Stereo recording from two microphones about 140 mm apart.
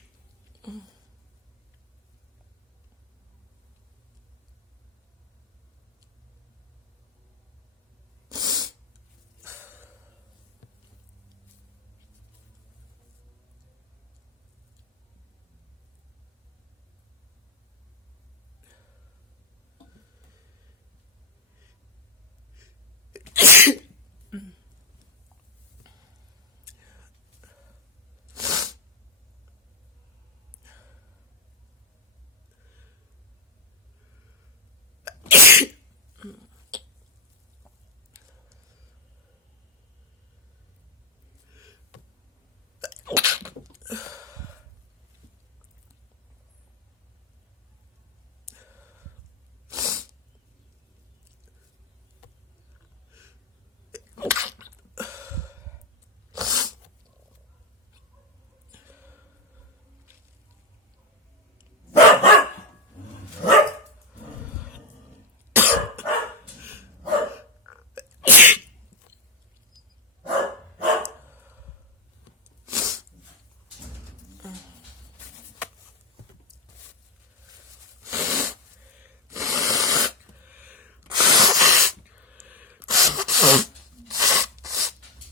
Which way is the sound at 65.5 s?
15° right (ahead or behind).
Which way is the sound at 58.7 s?
15° right (ahead or behind).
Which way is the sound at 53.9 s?
20° right (ahead or behind).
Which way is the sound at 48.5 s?
20° right (ahead or behind).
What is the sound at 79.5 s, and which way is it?
Spray, 25° right (ahead or behind).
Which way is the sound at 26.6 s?
20° right (ahead or behind).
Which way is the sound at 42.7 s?
20° right (ahead or behind).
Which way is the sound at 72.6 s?
20° right (ahead or behind).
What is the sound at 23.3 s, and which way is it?
Sneeze, 15° right (ahead or behind).